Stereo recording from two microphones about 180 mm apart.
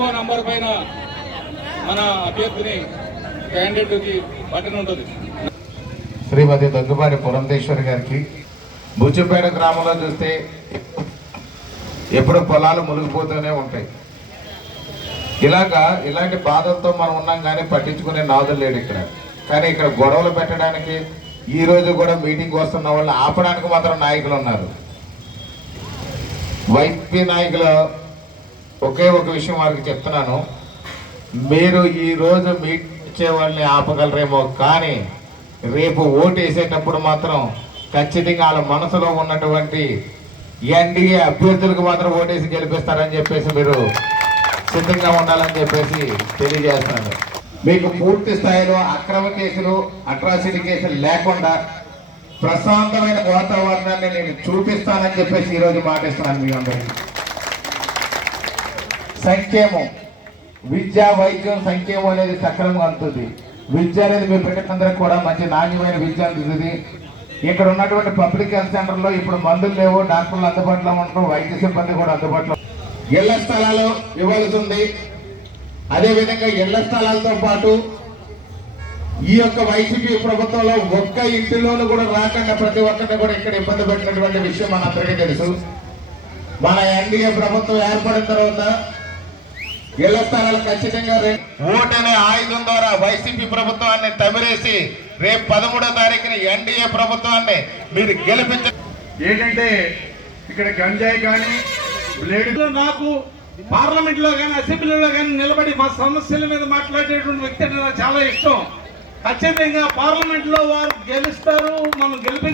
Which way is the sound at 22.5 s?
40° right (ahead or behind).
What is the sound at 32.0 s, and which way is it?
Speech, 40° right (ahead or behind).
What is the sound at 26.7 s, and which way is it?
Speech, 35° right (ahead or behind).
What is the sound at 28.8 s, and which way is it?
Speech, 30° right (ahead or behind).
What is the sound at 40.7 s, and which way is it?
Speech, 35° right (ahead or behind).